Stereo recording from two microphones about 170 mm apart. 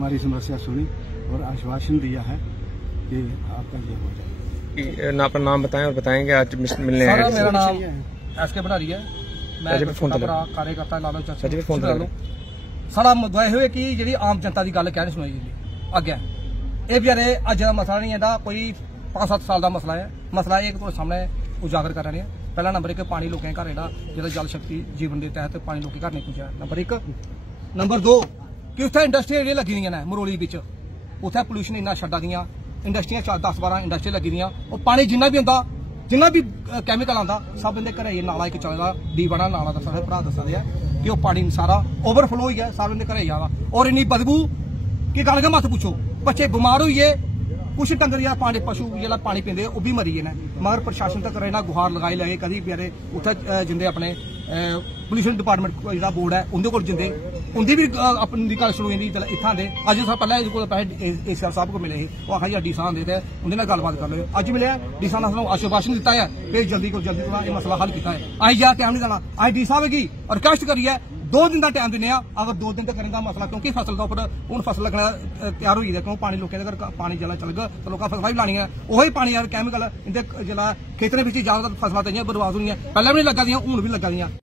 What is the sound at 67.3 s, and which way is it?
A man's voice, 15° right (ahead or behind).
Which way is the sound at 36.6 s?
5° right (ahead or behind).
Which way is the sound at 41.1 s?
5° right (ahead or behind).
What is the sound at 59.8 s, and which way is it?
A man's voice, 10° right (ahead or behind).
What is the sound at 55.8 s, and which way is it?
Speech, 45° right (ahead or behind).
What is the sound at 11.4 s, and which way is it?
Speech, 5° left (ahead or behind).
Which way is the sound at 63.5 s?
15° right (ahead or behind).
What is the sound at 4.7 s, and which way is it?
A man's voice, centre (ahead or behind).